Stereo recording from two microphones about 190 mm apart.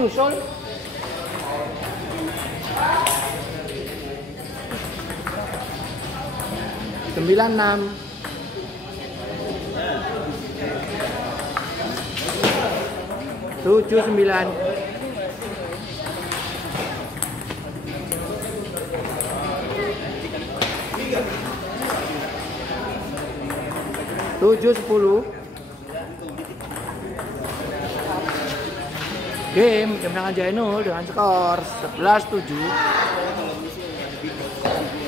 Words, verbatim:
Sol. Sembilan enam. Tujuh sembilan. Tujuh sepuluh. Game kemenangan Jainul dengan skor sebelas tujuh.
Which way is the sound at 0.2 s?
35° right (ahead or behind).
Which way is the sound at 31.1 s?
15° right (ahead or behind).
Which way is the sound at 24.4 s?
15° right (ahead or behind).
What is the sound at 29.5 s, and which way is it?
Speech, 5° right (ahead or behind).